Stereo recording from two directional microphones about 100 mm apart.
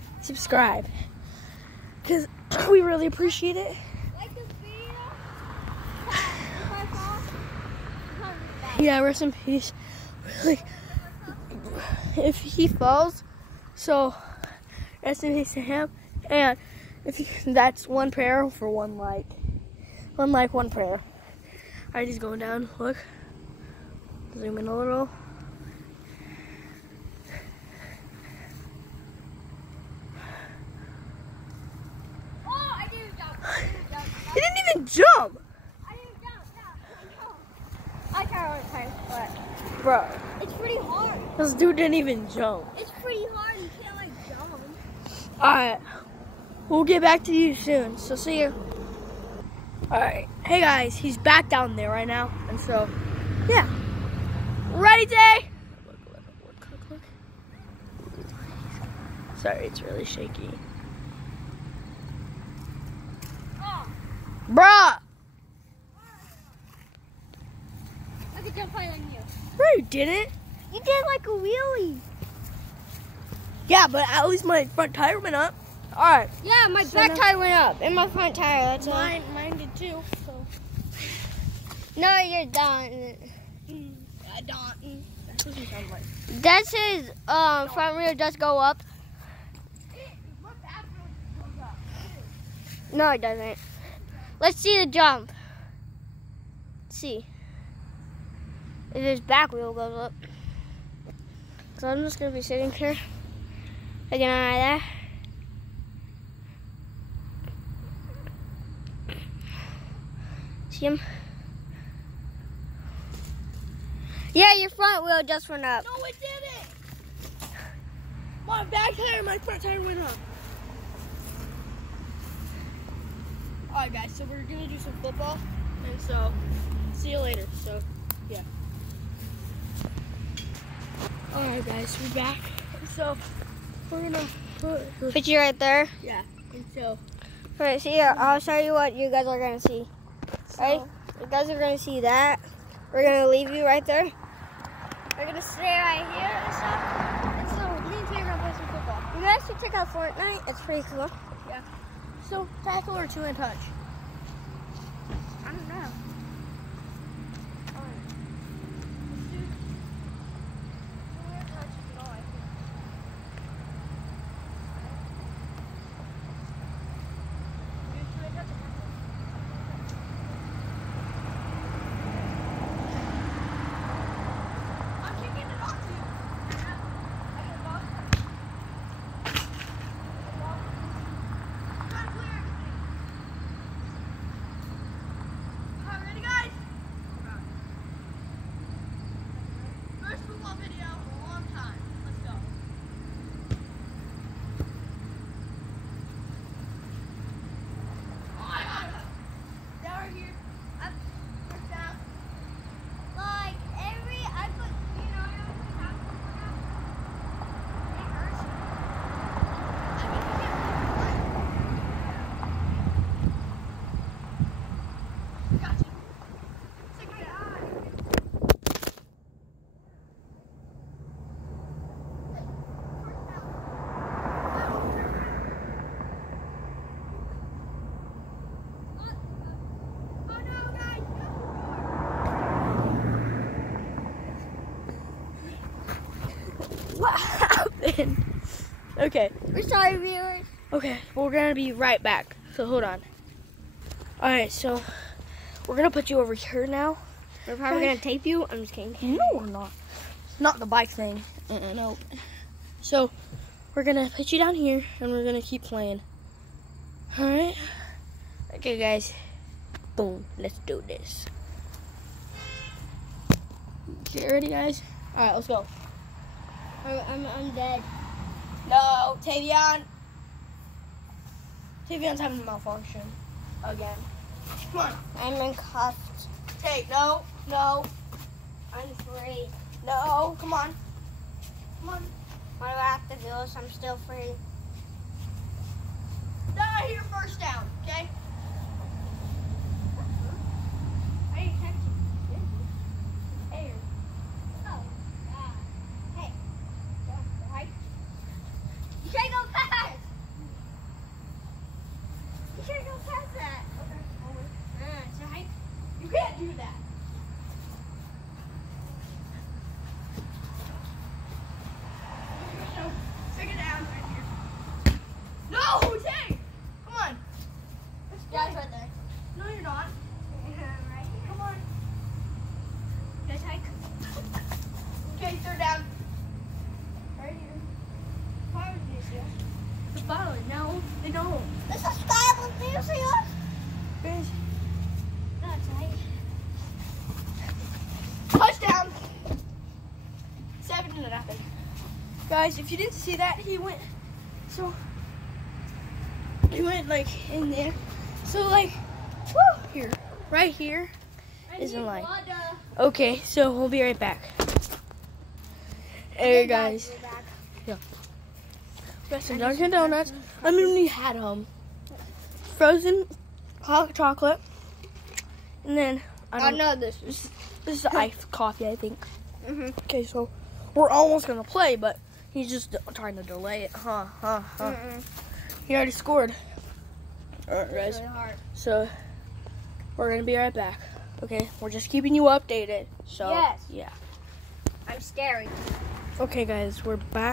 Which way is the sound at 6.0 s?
Centre (ahead or behind).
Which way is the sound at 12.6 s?
5° right (ahead or behind).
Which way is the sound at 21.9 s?
5° left (ahead or behind).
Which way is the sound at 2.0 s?
90° left.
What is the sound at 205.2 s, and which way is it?
Vehicle, centre (ahead or behind).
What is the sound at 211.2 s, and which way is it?
Vehicle, 25° left (ahead or behind).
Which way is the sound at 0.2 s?
30° right (ahead or behind).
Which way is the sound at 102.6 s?
20° right (ahead or behind).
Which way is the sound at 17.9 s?
Centre (ahead or behind).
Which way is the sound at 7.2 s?
5° right (ahead or behind).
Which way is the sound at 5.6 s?
20° right (ahead or behind).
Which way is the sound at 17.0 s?
35° right (ahead or behind).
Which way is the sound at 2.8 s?
30° right (ahead or behind).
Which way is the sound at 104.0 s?
Centre (ahead or behind).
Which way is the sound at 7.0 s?
25° right (ahead or behind).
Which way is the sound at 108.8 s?
15° right (ahead or behind).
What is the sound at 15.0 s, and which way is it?
A woman's voice, 25° left (ahead or behind).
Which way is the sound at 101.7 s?
35° right (ahead or behind).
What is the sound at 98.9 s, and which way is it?
A woman's voice, 10° left (ahead or behind).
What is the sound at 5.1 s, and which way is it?
Vehicle, 5° right (ahead or behind).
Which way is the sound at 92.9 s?
30° left (ahead or behind).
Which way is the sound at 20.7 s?
75° right (ahead or behind).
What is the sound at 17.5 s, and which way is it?
Speech, 20° right (ahead or behind).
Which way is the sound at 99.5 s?
Centre (ahead or behind).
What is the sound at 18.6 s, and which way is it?
Speech, 25° right (ahead or behind).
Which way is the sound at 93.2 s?
10° left (ahead or behind).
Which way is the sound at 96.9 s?
5° left (ahead or behind).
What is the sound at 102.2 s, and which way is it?
Speech, 40° right (ahead or behind).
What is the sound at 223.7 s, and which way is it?
Vehicle, 20° left (ahead or behind).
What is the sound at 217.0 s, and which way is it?
Vehicle, centre (ahead or behind).